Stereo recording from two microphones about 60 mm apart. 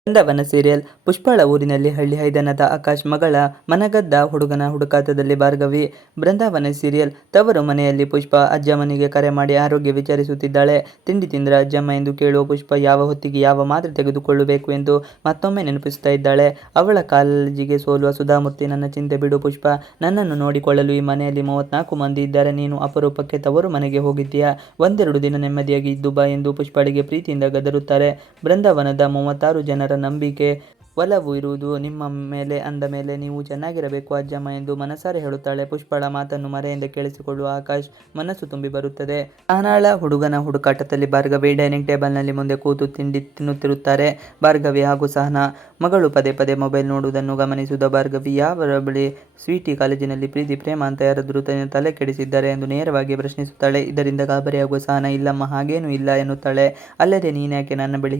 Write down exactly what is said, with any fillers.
ಬೃಂದಾವನ serial. ಪುಷ್ಪಳ ಊರಿನಲ್ಲಿ ಹಳ್ಳಿ ಹೈದನದ ಆಕಾಶ್ ಮಗಳ ಮನಗದ್ದ ಹುಡುಗನ ಹುಡುಕಾಟದಲ್ಲಿ ಭಾರ್ಗವಿ. ಬೃಂದಾವನ ಸೀರಿಯಲ್. ತವರು ಮನೆಯಲ್ಲಿ ಪುಷ್ಪ ಅಜ್ಜಮ್ಮನಿಗೆ ಕರೆ ಮಾಡಿ ಆರೋಗ್ಯ ವಿಚಾರಿಸುತ್ತಿದ್ದಾಳೆ. ತಿಂಡಿ ತಿಂದ್ರ ಅಜ್ಜಮ್ಮ ಎಂದು ಕೇಳುವ ಪುಷ್ಪ ಯಾವ ಹೊತ್ತಿಗೆ ಯಾವ ಮಾತ್ರೆ ತೆಗೆದುಕೊಳ್ಳಬೇಕು ಎಂದು ಮತ್ತೊಮ್ಮೆ ನೆನಪಿಸುತ್ತಾ ಇದ್ದಾಳೆ. ಅವಳ ಕಾಳಜಿಗೆ ಸೋಲುವ ಸುಧಾಮೂರ್ತಿ. ನನ್ನ ಚಿಂತೆ ಬಿಡು ಪುಷ್ಪ, ನನ್ನನ್ನು ನೋಡಿಕೊಳ್ಳಲು ಈ ಮನೆಯಲ್ಲಿ ಮೂವತ್ನಾಲ್ಕು ಮಂದಿ ಇದ್ದಾರೆ. ನೀನು ಅಪರೂಪಕ್ಕೆ ತವರು ಮನೆಗೆ ಹೋಗಿದ್ದೀಯಾ, ಒಂದೆರಡು ದಿನ ನೆಮ್ಮದಿಯಾಗಿ ಇದ್ದು ಬಾ ಎಂದು ಪುಷ್ಪಳಿಗೆ ಪ್ರೀತಿಯಿಂದ ಗದರುತ್ತಾರೆ. ಬೃಂದಾವನದ ಮೂವತ್ತಾರು ಜನರ ನಂಬಿಕೆ ಒಲವು ಇರುವುದು ನಿಮ್ಮ ಮೇಲೆ ಅಂದ ಮೇಲೆ ನೀವು ಚೆನ್ನಾಗಿರಬೇಕು ಅಜ್ಜಮ್ಮ ಎಂದು ಮನಸಾರೆ ಹೇಳುತ್ತಾಳೆ. ಪುಷ್ಪಳ ಮಾತನ್ನು ಮರೆಯಿಂದ ಕೇಳಿಸಿಕೊಳ್ಳುವ ಆಕಾಶ್ ಮನಸ್ಸು ತುಂಬಿ ಬರುತ್ತದೆ. ಆನಾಳ ಹುಡುಗನ ಹುಡುಕಾಟದಲ್ಲಿ ಭಾರ್ಗವಿ ಡೈನಿಂಗ್ ಟೇಬಲ್ನಲ್ಲಿ ಮುಂದೆ ಕೂತು ತಿಂಡಿ ತಿನ್ನುತ್ತಿರುತ್ತಾರೆ. ಭಾರ್ಗವಿ ಹಾಗೂ ಸಹನಾ. ಮಗಳು ಪದೇ ಪದೇ ಮೊಬೈಲ್ ನೋಡುವುದನ್ನು ಗಮನಿಸಿದ ಭಾರ್ಗವಿ ಯಾವ ಬಳಿ ಸ್ವೀಟಿ ಕಾಲೇಜಿನಲ್ಲಿ ಪ್ರೀತಿ ಪ್ರೇಮ ಅಂತ ಯಾರಾದರೂ ತಲೆ ಕೆಡಿಸಿದ್ದಾರೆ ಎಂದು ನೇರವಾಗಿ ಪ್ರಶ್ನಿಸುತ್ತಾಳೆ. ಇದರಿಂದ ಗಾಬರಿಯಾಗುವ ಸಹನಾ, ಇಲ್ಲಮ್ಮ ಹಾಗೇನೂ ಇಲ್ಲ ಎನ್ನುತ್ತಾಳೆ. ಅಲ್ಲದೆ ನೀನ್ಯಾಕೆ ನನ್ನ ಬಳಿ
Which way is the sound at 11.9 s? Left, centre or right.
Right.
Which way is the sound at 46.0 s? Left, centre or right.
Right.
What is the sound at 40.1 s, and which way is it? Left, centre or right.
Speech, right.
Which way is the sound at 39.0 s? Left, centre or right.
Right.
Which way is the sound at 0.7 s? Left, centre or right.
Right.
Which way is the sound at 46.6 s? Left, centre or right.
Right.